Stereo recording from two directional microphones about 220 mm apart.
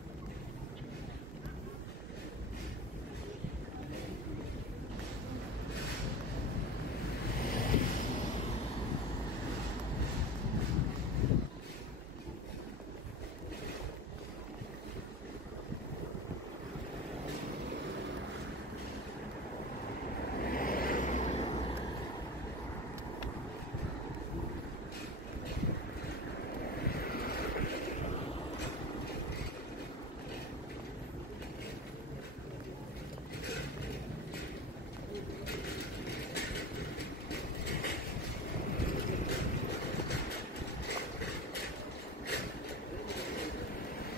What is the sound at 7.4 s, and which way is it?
Vehicle, 40° left (ahead or behind).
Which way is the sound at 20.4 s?
40° left (ahead or behind).